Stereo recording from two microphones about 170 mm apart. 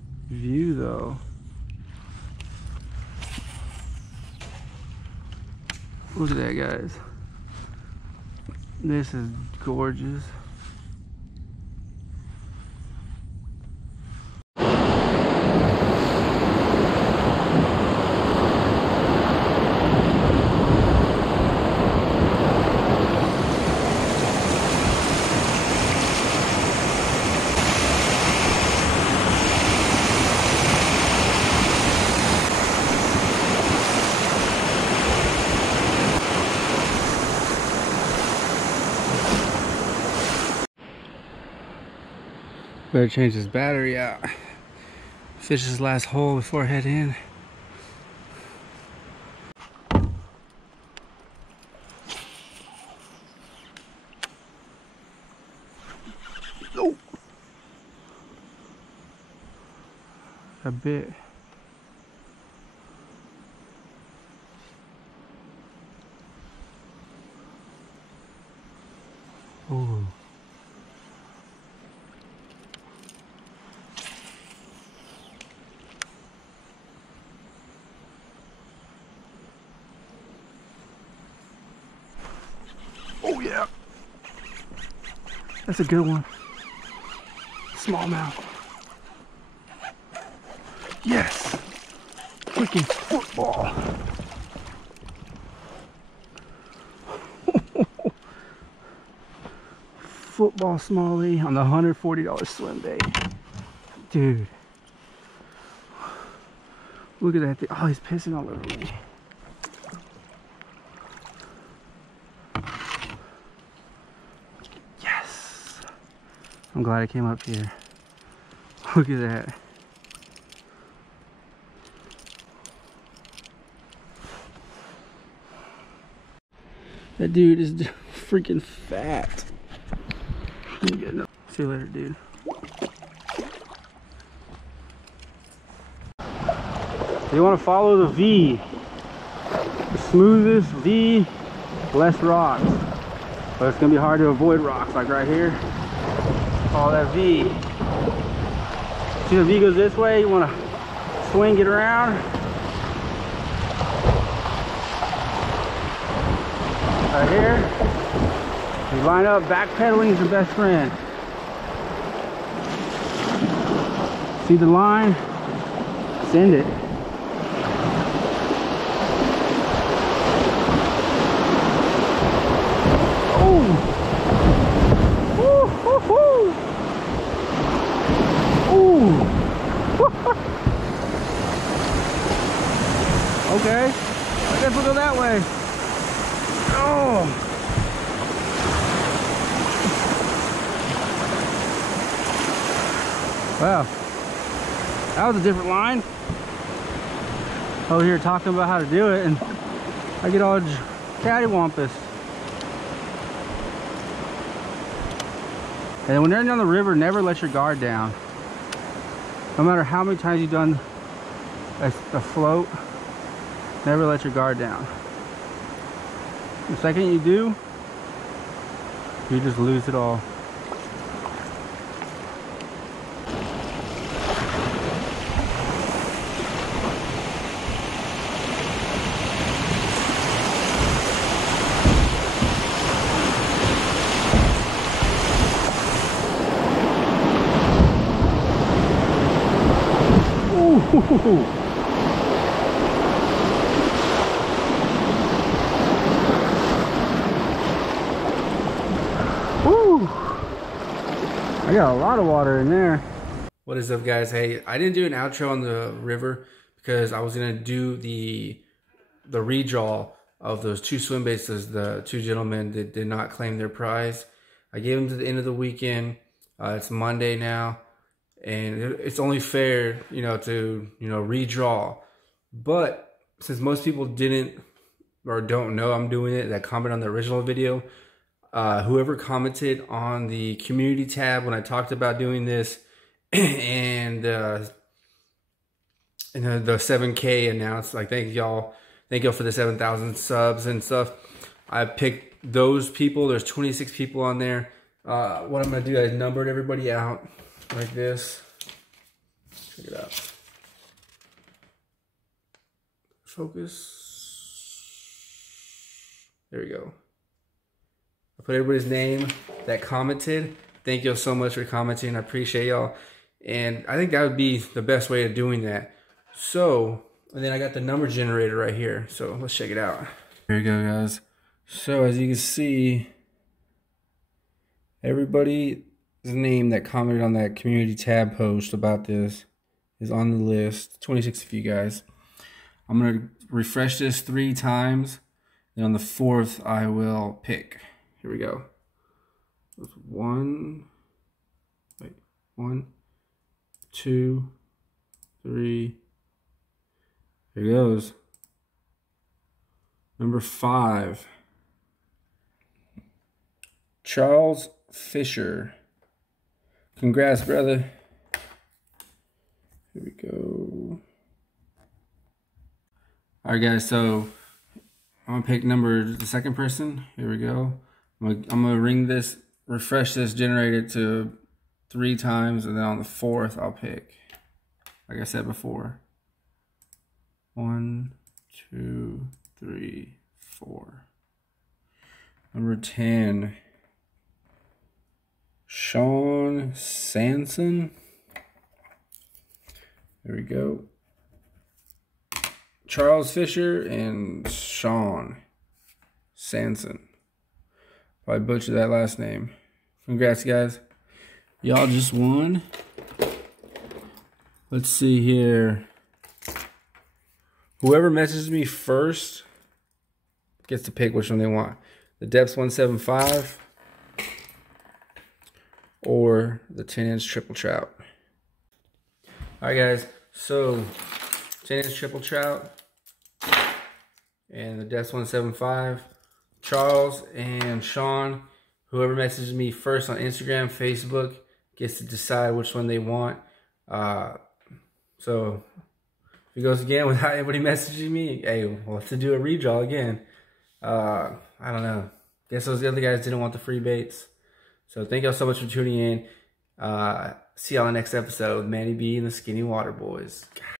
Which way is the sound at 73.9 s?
Centre (ahead or behind).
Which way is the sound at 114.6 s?
Centre (ahead or behind).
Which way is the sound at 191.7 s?
Centre (ahead or behind).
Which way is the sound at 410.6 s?
Centre (ahead or behind).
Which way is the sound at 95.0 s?
Centre (ahead or behind).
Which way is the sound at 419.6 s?
15° left (ahead or behind).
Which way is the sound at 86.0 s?
15° left (ahead or behind).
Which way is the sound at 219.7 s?
Centre (ahead or behind).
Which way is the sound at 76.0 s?
Centre (ahead or behind).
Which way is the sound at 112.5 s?
Centre (ahead or behind).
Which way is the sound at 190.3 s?
20° right (ahead or behind).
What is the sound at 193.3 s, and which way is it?
Waves, centre (ahead or behind).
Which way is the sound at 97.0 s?
Centre (ahead or behind).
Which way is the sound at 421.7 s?
5° left (ahead or behind).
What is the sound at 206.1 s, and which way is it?
Speech, centre (ahead or behind).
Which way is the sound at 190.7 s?
Centre (ahead or behind).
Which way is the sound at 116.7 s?
Centre (ahead or behind).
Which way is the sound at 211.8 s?
Centre (ahead or behind).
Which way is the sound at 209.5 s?
Centre (ahead or behind).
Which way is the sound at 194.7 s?
Centre (ahead or behind).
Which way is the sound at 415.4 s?
Centre (ahead or behind).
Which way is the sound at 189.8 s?
Centre (ahead or behind).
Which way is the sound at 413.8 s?
30° right (ahead or behind).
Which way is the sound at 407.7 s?
5° right (ahead or behind).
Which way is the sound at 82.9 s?
Centre (ahead or behind).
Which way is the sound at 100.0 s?
Centre (ahead or behind).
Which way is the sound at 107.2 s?
Centre (ahead or behind).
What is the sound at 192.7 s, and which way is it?
Waves, 15° left (ahead or behind).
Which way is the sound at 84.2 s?
15° left (ahead or behind).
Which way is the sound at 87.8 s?
Centre (ahead or behind).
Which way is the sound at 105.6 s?
Centre (ahead or behind).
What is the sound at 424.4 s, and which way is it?
Speech, 5° left (ahead or behind).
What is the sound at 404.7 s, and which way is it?
Speech, 35° right (ahead or behind).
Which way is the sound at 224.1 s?
Centre (ahead or behind).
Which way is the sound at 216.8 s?
Centre (ahead or behind).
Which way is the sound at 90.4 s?
Centre (ahead or behind).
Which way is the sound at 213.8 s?
Centre (ahead or behind).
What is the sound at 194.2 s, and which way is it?
Waves, 20° left (ahead or behind).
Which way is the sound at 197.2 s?
Centre (ahead or behind).